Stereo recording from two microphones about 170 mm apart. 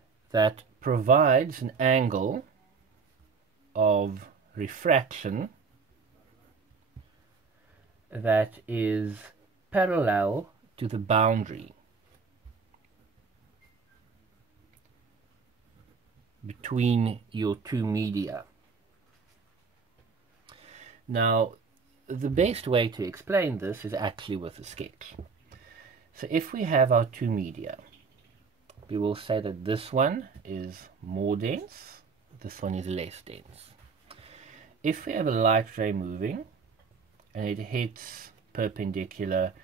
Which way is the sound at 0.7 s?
55° right (ahead or behind).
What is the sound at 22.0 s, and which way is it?
Speech, 45° right (ahead or behind).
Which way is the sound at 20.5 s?
40° right (ahead or behind).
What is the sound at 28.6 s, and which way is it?
Speech, 30° right (ahead or behind).